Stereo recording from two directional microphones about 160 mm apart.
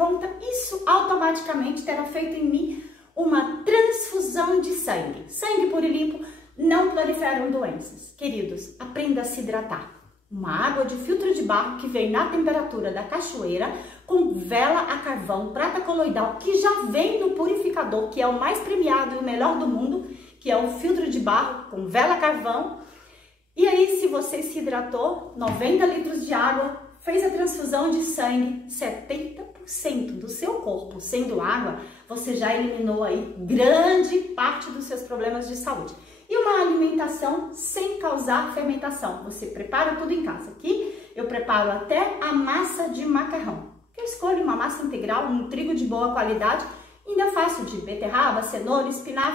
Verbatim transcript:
isso automaticamente terá feito em mim uma transfusão de sangue. Sangue puro e limpo não proliferam doenças. Queridos, aprenda a se hidratar. Uma água de filtro de barro que vem na temperatura da cachoeira, com vela a carvão, prata coloidal, que já vem no purificador, que é o mais premiado e o melhor do mundo, que é o filtro de barro com vela a carvão. E aí, se você se hidratou, noventa litros de água, fez a transfusão de sangue, setenta por cento do seu corpo sendo água, você já eliminou aí grande parte dos seus problemas de saúde. E uma alimentação sem causar fermentação. Você prepara tudo em casa. Aqui eu preparo até a massa de macarrão. Eu escolho uma massa integral, um trigo de boa qualidade. Ainda faço de beterraba, cenoura, espinafre.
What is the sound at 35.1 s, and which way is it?
A woman's voice, 10° right (ahead or behind).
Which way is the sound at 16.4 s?
10° right (ahead or behind).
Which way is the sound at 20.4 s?
5° right (ahead or behind).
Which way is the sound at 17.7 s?
5° right (ahead or behind).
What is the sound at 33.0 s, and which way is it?
A woman's voice, 10° right (ahead or behind).